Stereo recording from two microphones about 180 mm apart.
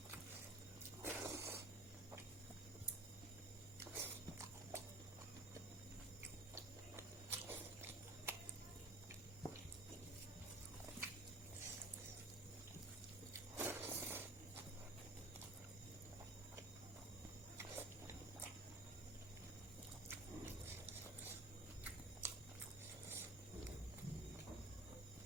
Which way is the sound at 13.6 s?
10° right (ahead or behind).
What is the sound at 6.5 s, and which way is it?
Biting, 15° right (ahead or behind).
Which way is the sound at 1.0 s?
15° right (ahead or behind).